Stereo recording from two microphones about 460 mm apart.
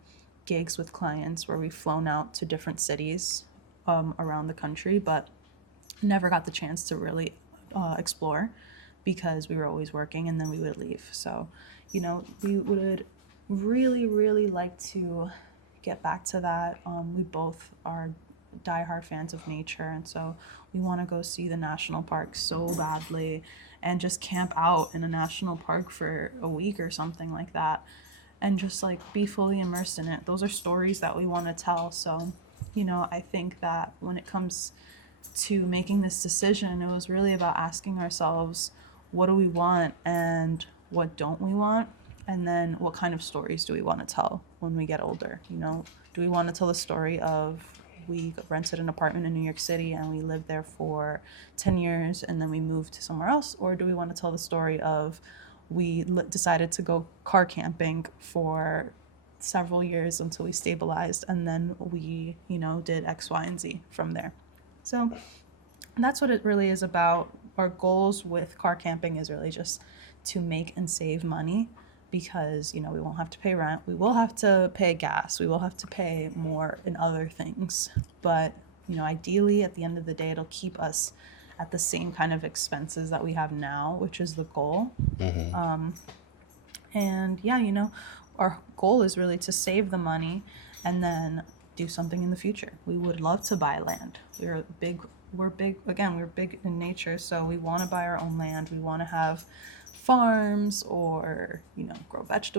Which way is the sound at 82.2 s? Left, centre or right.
Right.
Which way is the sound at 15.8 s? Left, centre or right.
Right.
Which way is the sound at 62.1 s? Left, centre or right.
Right.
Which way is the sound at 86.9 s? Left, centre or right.
Right.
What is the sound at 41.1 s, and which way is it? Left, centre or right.
Speech, right.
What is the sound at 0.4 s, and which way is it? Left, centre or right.
A woman's voice, right.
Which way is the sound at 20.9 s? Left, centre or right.
Right.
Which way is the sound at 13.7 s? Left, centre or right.
Right.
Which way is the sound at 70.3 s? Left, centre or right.
Right.